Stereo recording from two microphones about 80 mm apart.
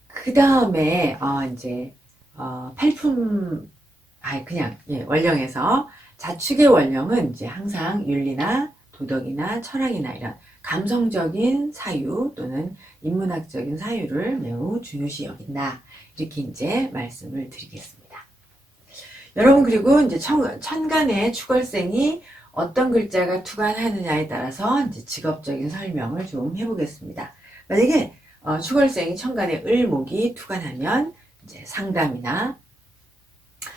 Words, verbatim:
그 다음에 어, 이제 어, 팔품 아 그냥 예, 원령에서 자축의 원령은 이제 항상 윤리나 도덕이나 철학이나 이런 감성적인 사유 또는 인문학적인 사유를 매우 중요시 여긴다. 이렇게 이제 말씀을 드리겠습니다. 여러분 그리고 이제 천, 천간의 축월생이 어떤 글자가 투간하느냐에 따라서 이제 직업적인 설명을 좀 해보겠습니다. 만약에 어, 축월생이 천간에 을목이 투간하면 이제 상담이나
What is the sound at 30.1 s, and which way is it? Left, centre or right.
Speech, right.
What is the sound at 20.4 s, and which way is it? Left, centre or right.
Speech, centre.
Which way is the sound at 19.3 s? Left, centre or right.
Right.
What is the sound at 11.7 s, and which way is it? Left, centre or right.
Speech, right.